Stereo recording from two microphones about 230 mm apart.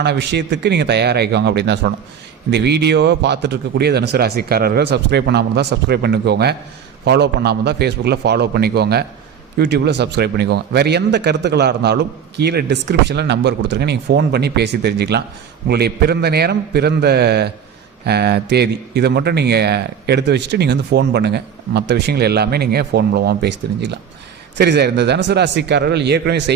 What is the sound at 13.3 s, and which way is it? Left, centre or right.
Speech, right.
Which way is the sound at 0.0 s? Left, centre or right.
Right.